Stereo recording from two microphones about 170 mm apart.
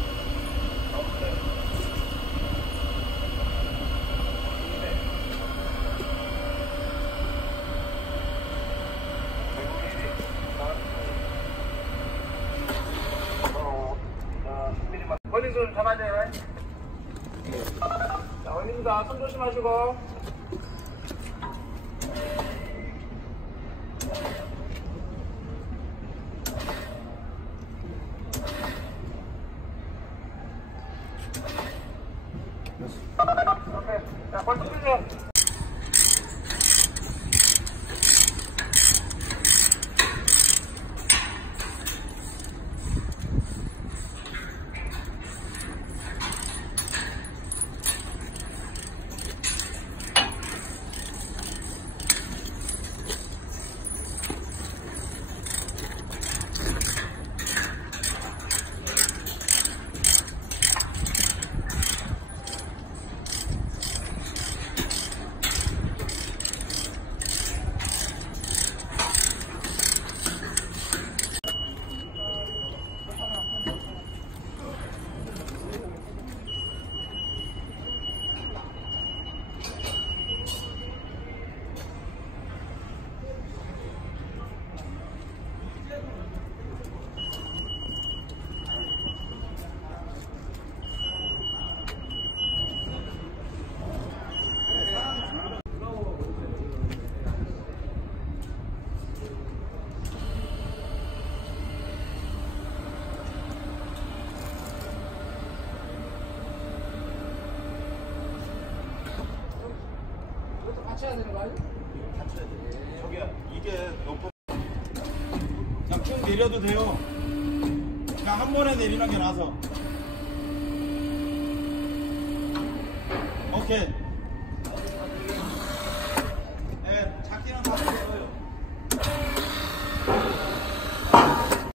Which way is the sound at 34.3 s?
Centre (ahead or behind).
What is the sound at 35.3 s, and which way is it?
Mechanisms, 10° left (ahead or behind).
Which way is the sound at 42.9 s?
10° left (ahead or behind).